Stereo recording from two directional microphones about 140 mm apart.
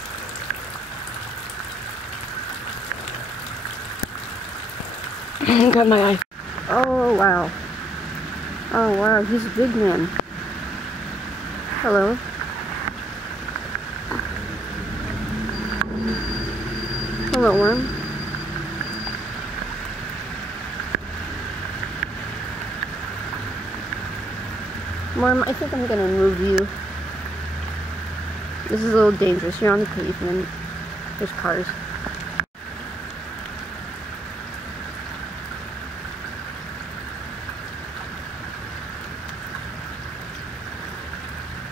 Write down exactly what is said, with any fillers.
Got my eye. Oh, wow. Oh, wow. He's a big man. Hello. Hello, worm. Worm, I think I'm gonna move you. This is a little dangerous. You're on the pavement. There's cars.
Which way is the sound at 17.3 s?
5° left (ahead or behind).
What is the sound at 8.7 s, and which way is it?
Speech, 5° left (ahead or behind).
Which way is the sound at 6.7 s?
5° left (ahead or behind).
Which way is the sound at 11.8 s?
5° left (ahead or behind).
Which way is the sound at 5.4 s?
45° left (ahead or behind).